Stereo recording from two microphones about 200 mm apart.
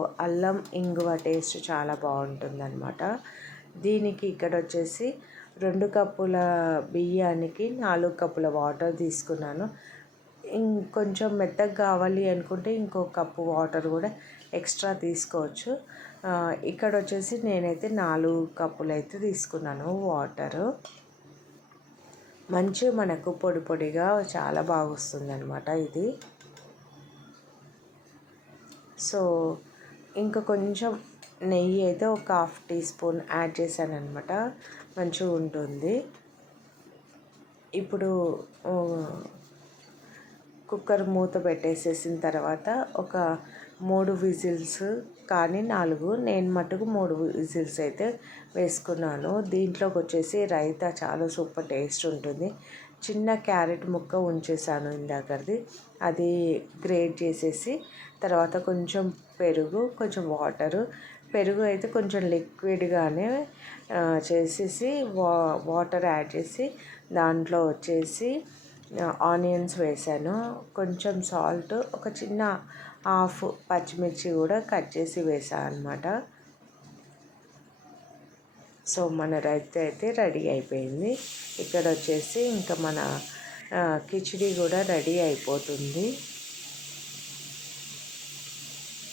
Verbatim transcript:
అల్లం ఇంగువ టేస్ట్ చాలా బాగుంటుంది అన్నమాట. దీనికి ఇక్కడ వచ్చేసి రెండు కప్పుల బియ్యానికి నాలుగు కప్పుల వాటర్ తీసుకున్నాను. ఇంకొంచెం మెత్తగా కావాలి అనుకుంటే ఇంకో కప్పు వాటర్ కూడా ఎక్స్ట్రా తీసుకోవచ్చు. ఇక్కడ వచ్చేసి నేనైతే నాలుగు కప్పులు అయితే తీసుకున్నాను వాటరు. మంచిగా మనకు పొడి పొడిగా చాలా బాగా వస్తుంది అనమాట ఇది. సో ఇంకా కొంచెం నెయ్యి అయితే ఒక హాఫ్ టీ స్పూన్ యాడ్ చేశాను అనమాట, మంచిగా ఉంటుంది. ఇప్పుడు కుక్కర్ మూత పెట్టేసేసిన తర్వాత ఒక మూడు విజిల్స్ కానీ నాలుగు, నేను మటుకు మూడు విజిల్స్ అయితే వేసుకున్నాను. దీంట్లోకి వచ్చేసి రైతా చాలా సూపర్ టేస్ట్ ఉంటుంది. చిన్న క్యారెట్ ముక్క ఉంచేసాను ఇందాకది, అది గ్రేట్ చేసేసి తర్వాత కొంచెం పెరుగు కొంచెం వాటరు, పెరుగు అయితే కొంచెం లిక్విడ్గానే చేసేసి వా వాటర్ యాడ్ చేసి దాంట్లో వచ్చేసి ఆనియన్స్ వేసాను, కొంచెం సాల్ట్, ఒక చిన్న హాఫ్ పచ్చిమిర్చి కూడా కట్ చేసి వేసాను అనమాట. సో మన రైతా అయితే రెడీ అయిపోయింది. ఇక్కడ వచ్చేసి ఇంకా మన కిచిడి కూడా రెడీ అయిపోతుంది.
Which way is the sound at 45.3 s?
10° left (ahead or behind).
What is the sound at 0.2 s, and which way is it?
A woman's voice, 10° left (ahead or behind).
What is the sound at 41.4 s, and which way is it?
Speech, 15° left (ahead or behind).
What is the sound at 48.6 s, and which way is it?
Speech, 10° left (ahead or behind).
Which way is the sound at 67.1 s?
10° left (ahead or behind).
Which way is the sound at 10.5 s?
15° left (ahead or behind).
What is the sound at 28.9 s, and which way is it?
Speech, 20° left (ahead or behind).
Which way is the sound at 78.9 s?
10° left (ahead or behind).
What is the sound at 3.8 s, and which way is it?
A woman's voice, 10° left (ahead or behind).